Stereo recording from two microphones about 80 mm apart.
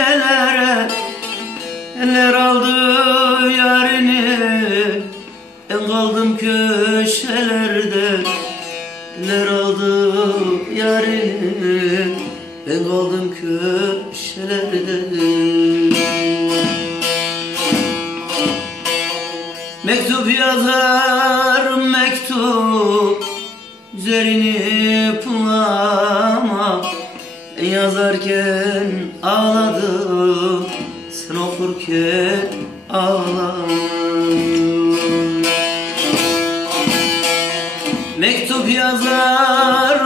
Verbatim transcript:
Eller, eller aldı yarini, ben kaldım köşelerde. Eller aldı yarini, ben kaldım köşelerde. Mektup yazarım mektup, üzerini bulama. Ben yazarken ağladım, sen okurken ağlama. Mektup yazar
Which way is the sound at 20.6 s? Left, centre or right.
Centre.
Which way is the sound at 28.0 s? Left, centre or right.
Centre.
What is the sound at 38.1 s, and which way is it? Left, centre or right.
Music, centre.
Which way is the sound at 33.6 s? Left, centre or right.
Centre.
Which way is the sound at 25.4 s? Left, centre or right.
Centre.